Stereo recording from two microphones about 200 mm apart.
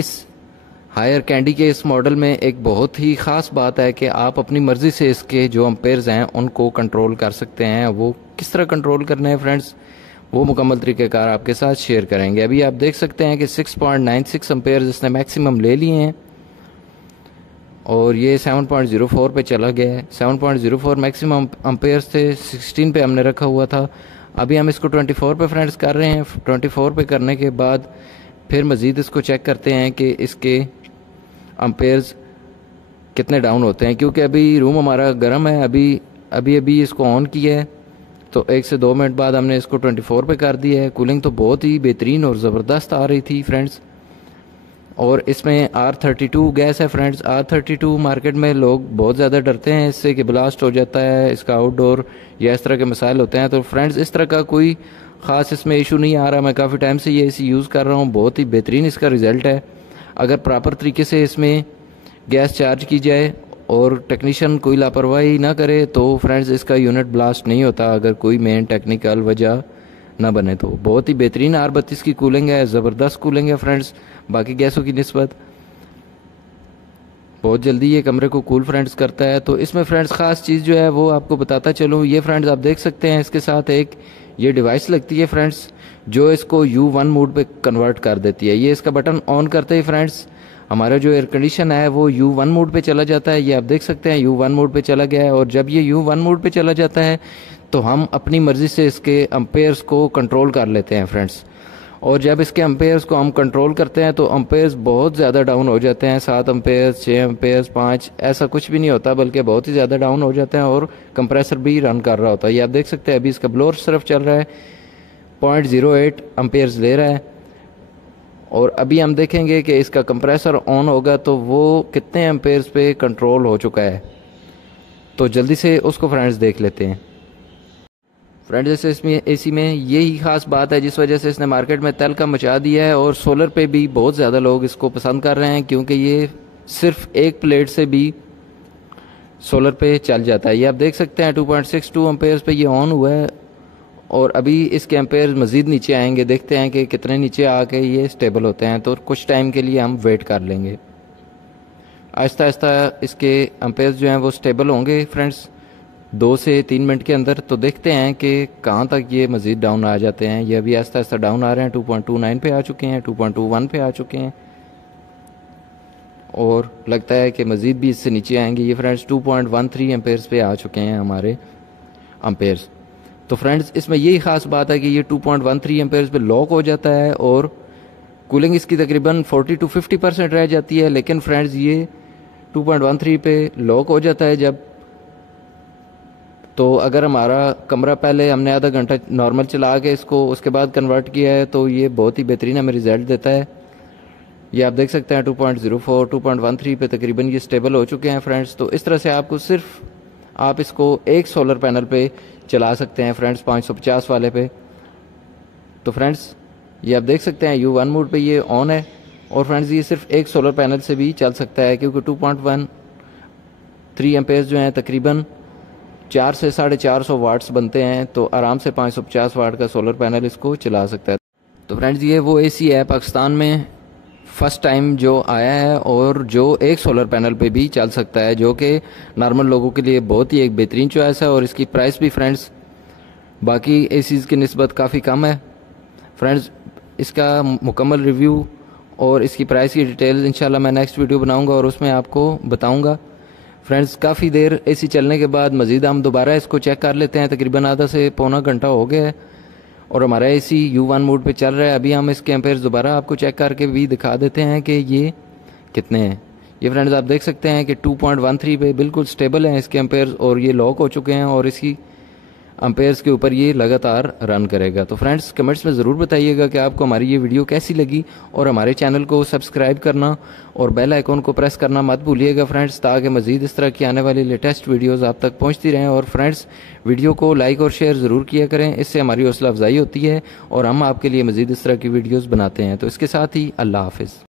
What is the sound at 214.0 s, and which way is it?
Speech, 40° left (ahead or behind).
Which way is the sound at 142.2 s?
45° left (ahead or behind).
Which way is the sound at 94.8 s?
45° left (ahead or behind).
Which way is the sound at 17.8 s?
50° left (ahead or behind).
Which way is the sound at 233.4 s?
50° left (ahead or behind).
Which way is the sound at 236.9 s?
50° left (ahead or behind).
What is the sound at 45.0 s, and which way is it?
Speech, 50° left (ahead or behind).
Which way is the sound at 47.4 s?
50° left (ahead or behind).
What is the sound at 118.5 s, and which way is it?
Speech, 40° left (ahead or behind).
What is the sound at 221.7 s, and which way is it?
Speech, 50° left (ahead or behind).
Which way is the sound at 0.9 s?
50° left (ahead or behind).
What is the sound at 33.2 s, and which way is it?
Speech, 50° left (ahead or behind).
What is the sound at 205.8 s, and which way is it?
A man's voice, 40° left (ahead or behind).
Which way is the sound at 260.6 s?
40° left (ahead or behind).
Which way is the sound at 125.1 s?
45° left (ahead or behind).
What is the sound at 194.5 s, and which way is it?
Speech, 40° left (ahead or behind).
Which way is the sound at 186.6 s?
40° left (ahead or behind).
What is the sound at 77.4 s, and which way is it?
Speech, 50° left (ahead or behind).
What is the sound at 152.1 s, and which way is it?
A man's voice, 40° left (ahead or behind).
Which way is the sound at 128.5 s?
45° left (ahead or behind).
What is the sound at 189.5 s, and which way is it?
Speech, 40° left (ahead or behind).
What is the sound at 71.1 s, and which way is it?
Speech, 50° left (ahead or behind).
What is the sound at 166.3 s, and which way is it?
A man's voice, 40° left (ahead or behind).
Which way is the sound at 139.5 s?
45° left (ahead or behind).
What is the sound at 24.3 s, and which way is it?
Speech, 50° left (ahead or behind).